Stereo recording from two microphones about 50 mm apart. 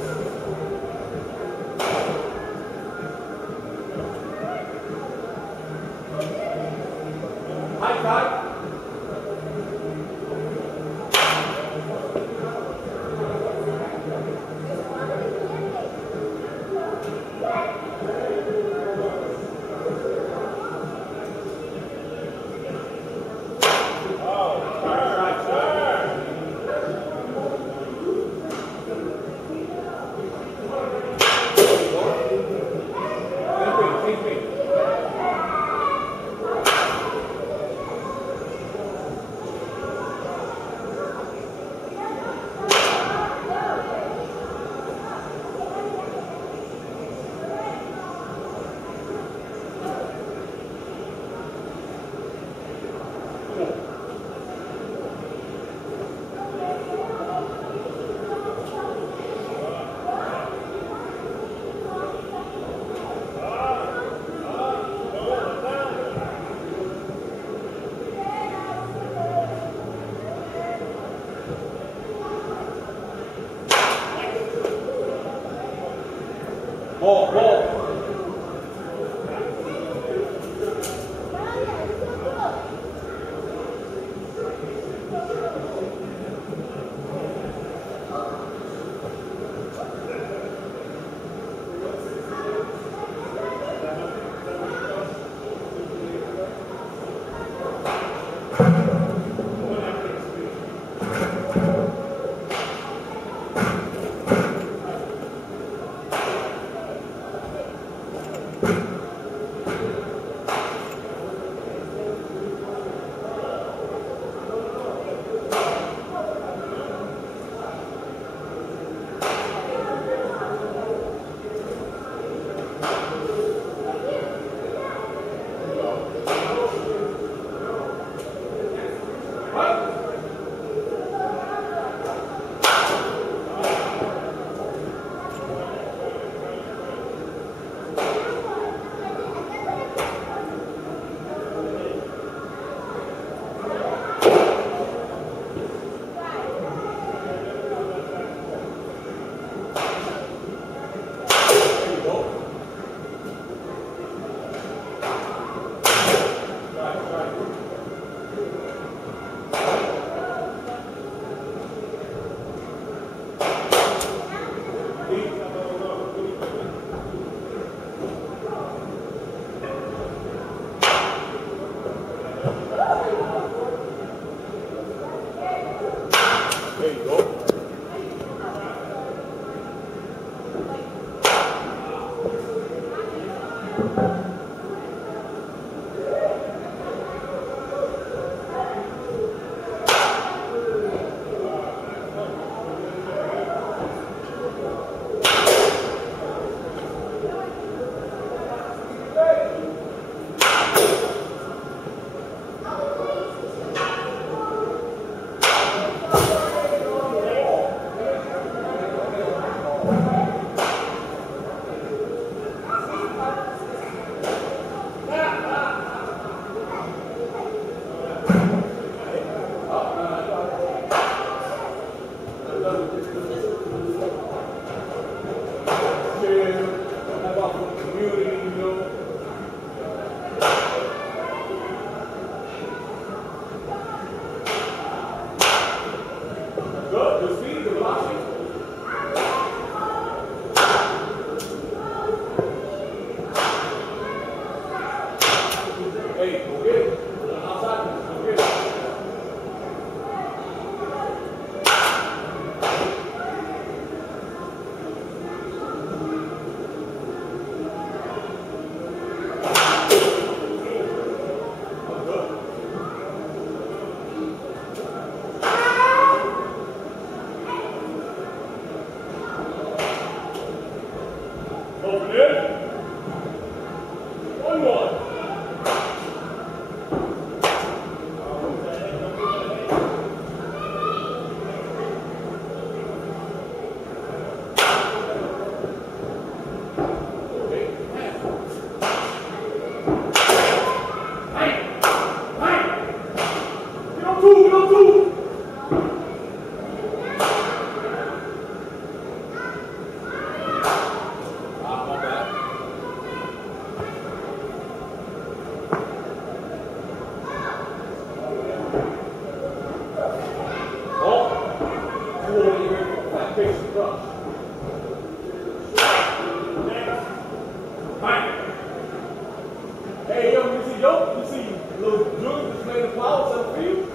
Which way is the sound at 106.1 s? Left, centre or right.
Centre.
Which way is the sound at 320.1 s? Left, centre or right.
Left.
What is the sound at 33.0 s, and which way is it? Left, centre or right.
Bow-wow, centre.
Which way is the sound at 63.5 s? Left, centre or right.
Centre.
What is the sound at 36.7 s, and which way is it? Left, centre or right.
Whip, left.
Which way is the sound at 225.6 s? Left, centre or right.
Left.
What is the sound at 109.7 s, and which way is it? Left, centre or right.
Train, centre.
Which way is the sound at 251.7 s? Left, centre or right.
Centre.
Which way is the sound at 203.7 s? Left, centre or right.
Left.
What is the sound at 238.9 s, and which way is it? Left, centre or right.
Thump, left.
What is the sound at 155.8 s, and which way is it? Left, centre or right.
Whip, left.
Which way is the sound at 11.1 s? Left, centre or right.
Left.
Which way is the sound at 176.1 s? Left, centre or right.
Centre.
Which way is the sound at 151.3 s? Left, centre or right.
Centre.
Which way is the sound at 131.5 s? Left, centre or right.
Left.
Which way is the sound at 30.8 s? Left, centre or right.
Left.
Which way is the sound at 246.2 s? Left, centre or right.
Left.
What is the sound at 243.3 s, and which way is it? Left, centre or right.
Whip, centre.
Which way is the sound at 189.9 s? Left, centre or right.
Centre.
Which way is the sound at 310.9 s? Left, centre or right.
Left.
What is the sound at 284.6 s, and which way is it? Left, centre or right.
Thump, centre.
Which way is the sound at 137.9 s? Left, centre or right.
Centre.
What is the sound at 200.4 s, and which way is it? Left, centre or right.
Thump, left.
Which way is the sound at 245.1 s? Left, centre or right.
Centre.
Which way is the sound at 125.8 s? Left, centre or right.
Centre.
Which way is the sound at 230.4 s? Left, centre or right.
Centre.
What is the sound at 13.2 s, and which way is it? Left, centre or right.
Vehicle, centre.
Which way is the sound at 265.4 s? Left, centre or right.
Centre.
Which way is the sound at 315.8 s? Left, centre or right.
Centre.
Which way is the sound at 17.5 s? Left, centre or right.
Left.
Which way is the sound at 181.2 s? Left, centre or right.
Centre.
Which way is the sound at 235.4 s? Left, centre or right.
Centre.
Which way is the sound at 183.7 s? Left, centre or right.
Left.